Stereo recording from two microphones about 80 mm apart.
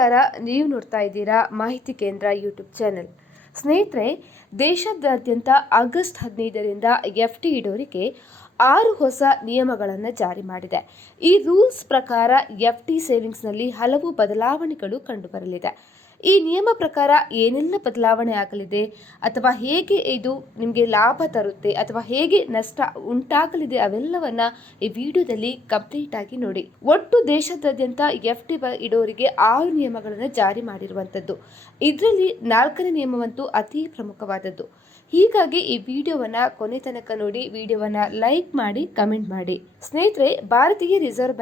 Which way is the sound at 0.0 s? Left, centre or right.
Left.